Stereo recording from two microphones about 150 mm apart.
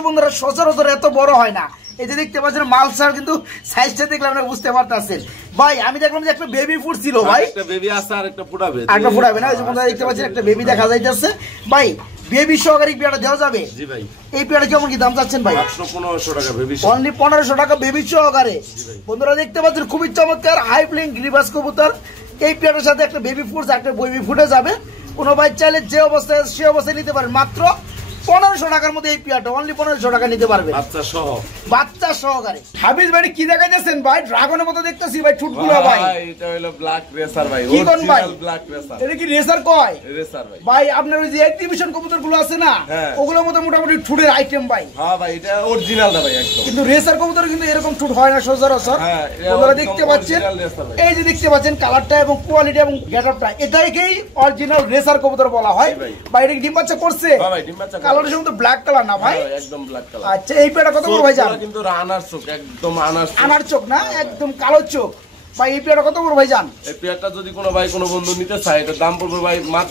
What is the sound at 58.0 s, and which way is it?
Speech, 30° left (ahead or behind).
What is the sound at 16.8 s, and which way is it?
Speech, 25° left (ahead or behind).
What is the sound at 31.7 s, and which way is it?
A man's voice, 25° left (ahead or behind).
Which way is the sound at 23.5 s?
25° left (ahead or behind).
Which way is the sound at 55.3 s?
25° left (ahead or behind).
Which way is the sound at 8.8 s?
15° left (ahead or behind).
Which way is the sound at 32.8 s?
45° left (ahead or behind).